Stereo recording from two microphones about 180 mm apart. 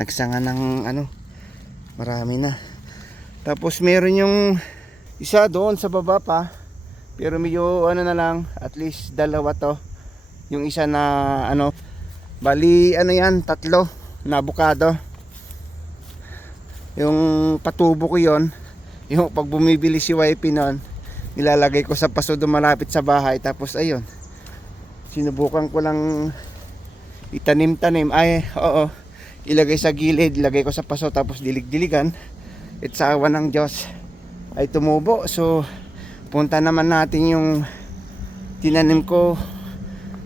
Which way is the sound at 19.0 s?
Centre (ahead or behind).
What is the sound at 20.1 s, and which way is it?
Speech, 15° left (ahead or behind).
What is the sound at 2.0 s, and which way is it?
Speech, 20° left (ahead or behind).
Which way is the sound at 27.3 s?
5° left (ahead or behind).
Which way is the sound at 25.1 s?
10° left (ahead or behind).